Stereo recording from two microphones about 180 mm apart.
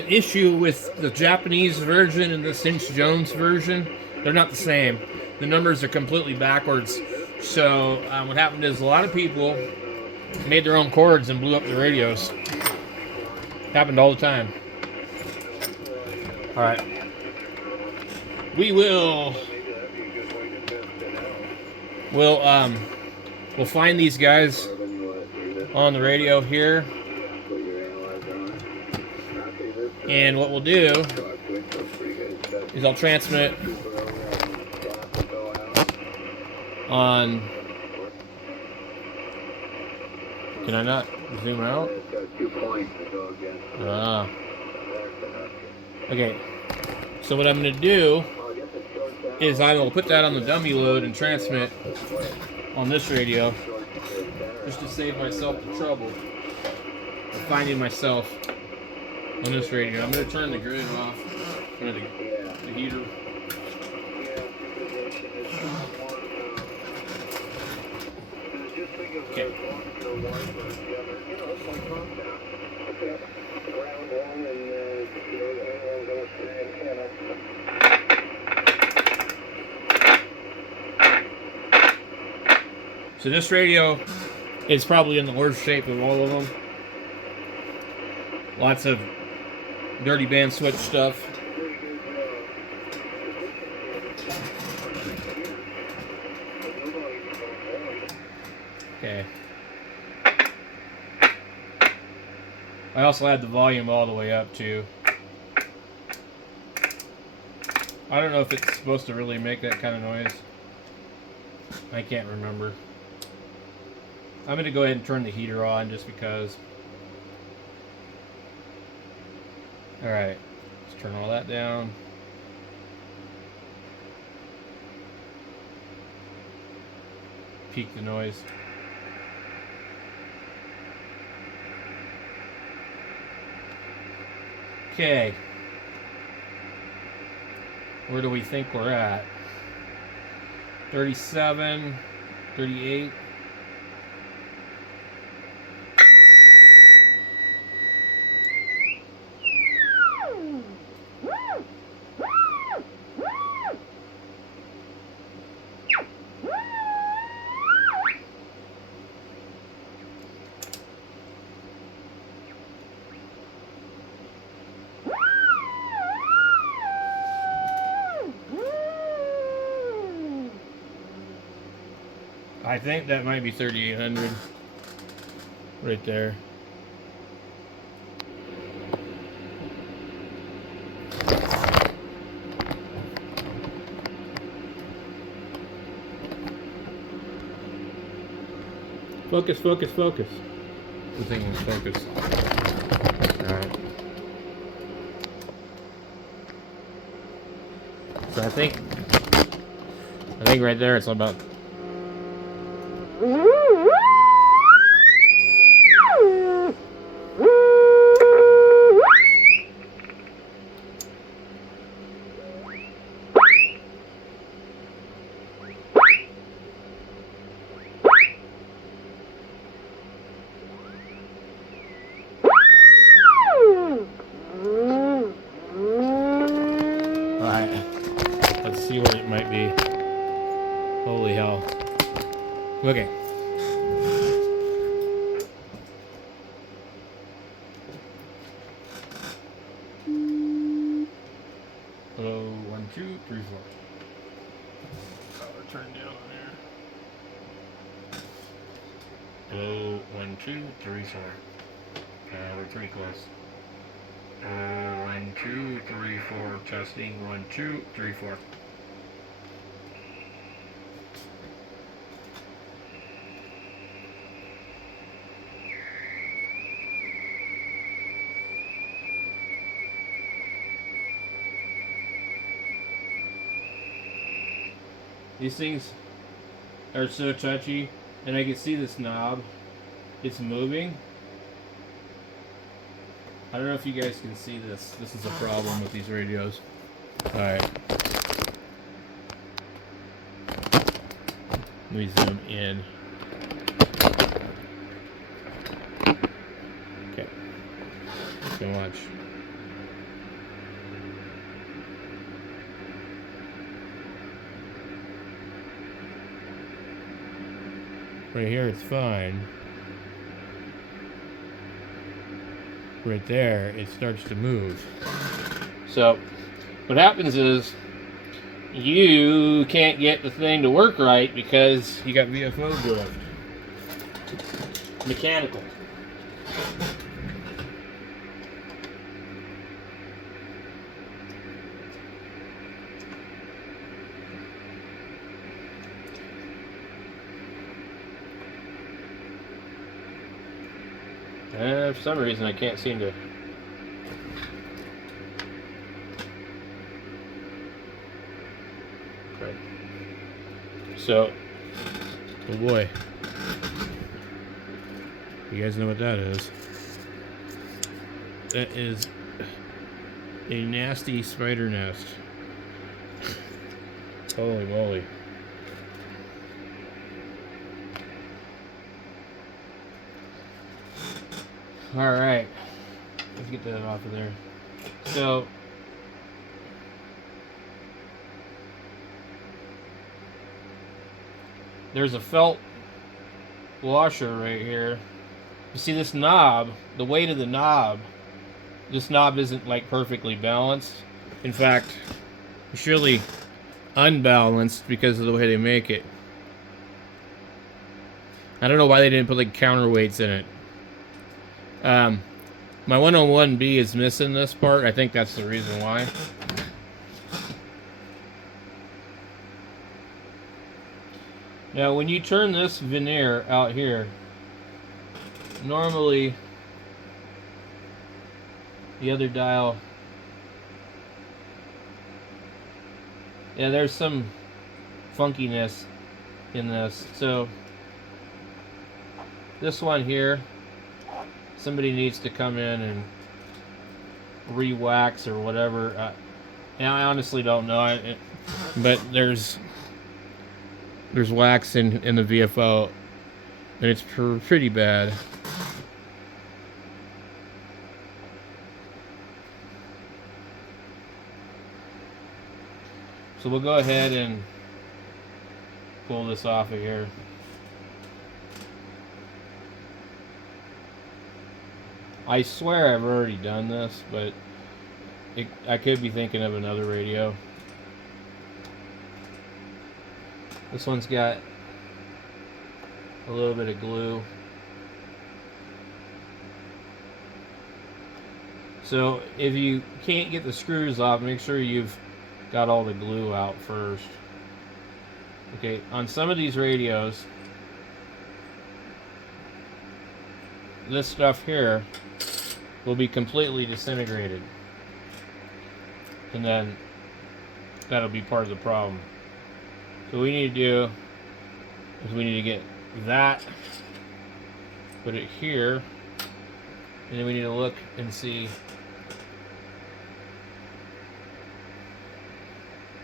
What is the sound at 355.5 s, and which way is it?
Speech, 65° right (ahead or behind).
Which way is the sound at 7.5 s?
75° right (ahead or behind).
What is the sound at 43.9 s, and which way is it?
Speech, 25° right (ahead or behind).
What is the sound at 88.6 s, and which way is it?
A man's voice, 75° right (ahead or behind).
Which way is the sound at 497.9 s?
40° right (ahead or behind).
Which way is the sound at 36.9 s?
35° right (ahead or behind).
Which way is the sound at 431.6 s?
30° right (ahead or behind).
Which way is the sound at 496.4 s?
35° right (ahead or behind).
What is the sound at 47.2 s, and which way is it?
Speech, 40° right (ahead or behind).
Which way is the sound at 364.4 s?
65° right (ahead or behind).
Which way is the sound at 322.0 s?
65° right (ahead or behind).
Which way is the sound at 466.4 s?
35° right (ahead or behind).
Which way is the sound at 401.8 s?
70° right (ahead or behind).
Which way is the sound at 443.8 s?
65° right (ahead or behind).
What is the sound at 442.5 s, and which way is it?
Speech, 45° right (ahead or behind).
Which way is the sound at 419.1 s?
35° right (ahead or behind).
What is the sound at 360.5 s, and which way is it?
Speech, 50° right (ahead or behind).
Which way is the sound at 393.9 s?
55° right (ahead or behind).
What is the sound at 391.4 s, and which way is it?
Speech, 55° right (ahead or behind).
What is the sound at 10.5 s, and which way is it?
Speech, 70° right (ahead or behind).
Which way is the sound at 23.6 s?
75° right (ahead or behind).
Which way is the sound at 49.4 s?
50° right (ahead or behind).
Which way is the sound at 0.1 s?
50° right (ahead or behind).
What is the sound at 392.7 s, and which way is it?
Speech, 75° right (ahead or behind).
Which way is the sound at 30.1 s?
70° right (ahead or behind).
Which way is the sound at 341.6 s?
35° right (ahead or behind).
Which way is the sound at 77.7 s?
30° right (ahead or behind).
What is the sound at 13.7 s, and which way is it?
Speech, 55° right (ahead or behind).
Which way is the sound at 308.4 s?
50° right (ahead or behind).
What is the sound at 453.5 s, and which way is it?
Speech, 40° right (ahead or behind).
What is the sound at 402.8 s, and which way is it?
Speech, 55° right (ahead or behind).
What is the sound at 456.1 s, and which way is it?
Speech, 40° right (ahead or behind).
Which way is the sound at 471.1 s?
25° right (ahead or behind).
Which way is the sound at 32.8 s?
65° right (ahead or behind).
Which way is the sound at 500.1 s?
40° right (ahead or behind).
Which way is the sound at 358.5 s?
65° right (ahead or behind).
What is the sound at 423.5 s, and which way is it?
Speech, 35° right (ahead or behind).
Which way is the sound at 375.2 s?
30° right (ahead or behind).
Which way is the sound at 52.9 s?
60° right (ahead or behind).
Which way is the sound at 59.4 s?
75° right (ahead or behind).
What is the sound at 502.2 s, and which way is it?
Speech, 40° right (ahead or behind).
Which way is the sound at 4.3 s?
55° right (ahead or behind).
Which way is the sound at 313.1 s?
50° right (ahead or behind).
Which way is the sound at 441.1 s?
70° right (ahead or behind).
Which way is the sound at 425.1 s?
30° right (ahead or behind).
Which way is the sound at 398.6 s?
60° right (ahead or behind).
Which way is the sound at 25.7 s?
55° right (ahead or behind).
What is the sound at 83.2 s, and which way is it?
Speech, 85° right.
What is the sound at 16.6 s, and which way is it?
Speech, 25° right (ahead or behind).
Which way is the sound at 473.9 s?
20° right (ahead or behind).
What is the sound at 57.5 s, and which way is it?
Speech, 70° right (ahead or behind).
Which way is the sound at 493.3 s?
25° right (ahead or behind).